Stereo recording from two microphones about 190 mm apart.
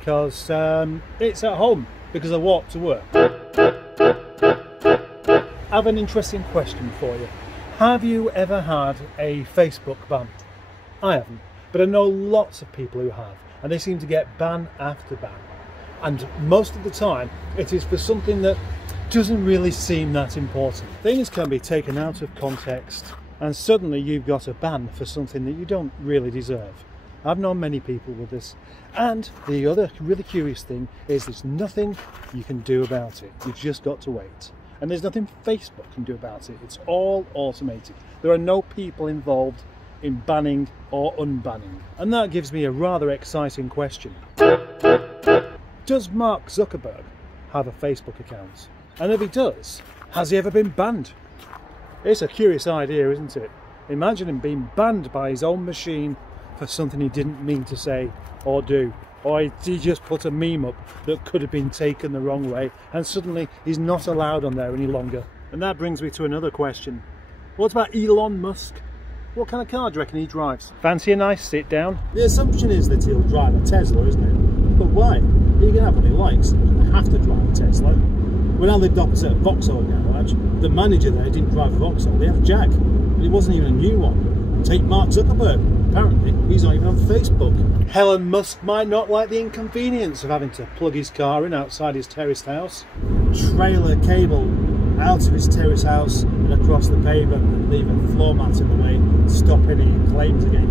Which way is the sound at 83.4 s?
30° left (ahead or behind).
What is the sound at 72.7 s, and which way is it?
Speech, 30° left (ahead or behind).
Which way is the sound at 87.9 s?
Centre (ahead or behind).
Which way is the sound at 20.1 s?
Centre (ahead or behind).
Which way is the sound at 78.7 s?
30° left (ahead or behind).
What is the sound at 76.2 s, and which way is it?
Speech, 30° left (ahead or behind).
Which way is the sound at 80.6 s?
30° left (ahead or behind).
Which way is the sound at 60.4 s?
5° right (ahead or behind).